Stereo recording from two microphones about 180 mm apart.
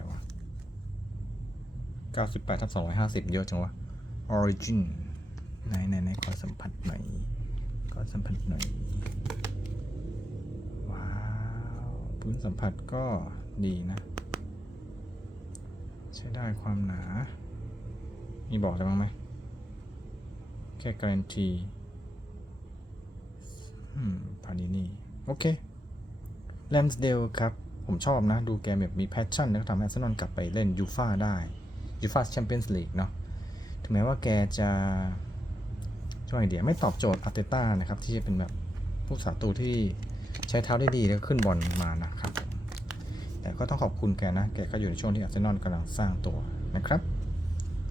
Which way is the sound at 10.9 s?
25° left (ahead or behind).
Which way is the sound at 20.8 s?
25° left (ahead or behind).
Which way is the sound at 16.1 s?
20° left (ahead or behind).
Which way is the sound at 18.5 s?
25° left (ahead or behind).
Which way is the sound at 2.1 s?
30° left (ahead or behind).